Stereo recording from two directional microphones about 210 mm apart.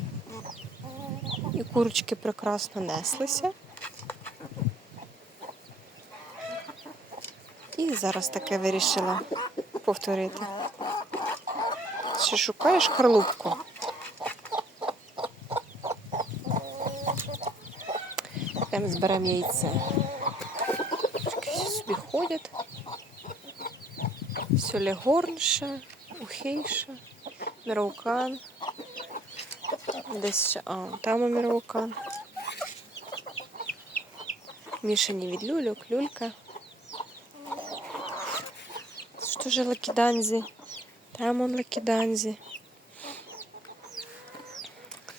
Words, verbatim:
І курочки прекрасно неслися. І зараз таке вирішила повторити. Чи шукаєш шкарлупку? Там зберемо яйце. Собі ходять. Сюлегорнша, ухейша, міраукан. Десь ще, а, там міраукан. Мішані від люльок, люлька. Що ж лакіданзі? Там он лакіданзі.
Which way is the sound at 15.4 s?
25° right (ahead or behind).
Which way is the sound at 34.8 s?
Centre (ahead or behind).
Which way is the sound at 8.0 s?
Centre (ahead or behind).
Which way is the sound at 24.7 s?
10° right (ahead or behind).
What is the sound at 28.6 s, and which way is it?
Chicken, 20° left (ahead or behind).